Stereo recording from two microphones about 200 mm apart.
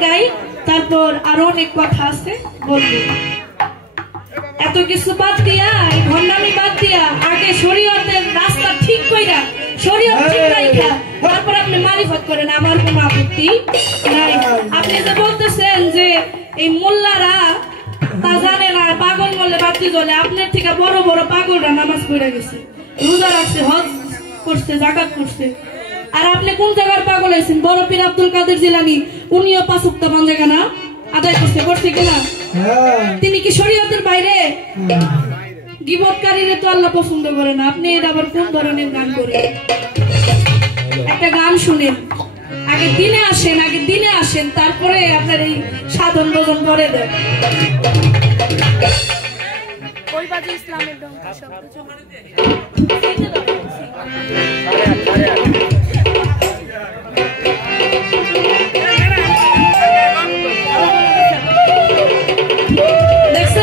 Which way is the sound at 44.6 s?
45° left (ahead or behind).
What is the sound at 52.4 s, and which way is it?
Music, 50° left (ahead or behind).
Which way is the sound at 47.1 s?
45° left (ahead or behind).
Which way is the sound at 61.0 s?
45° left (ahead or behind).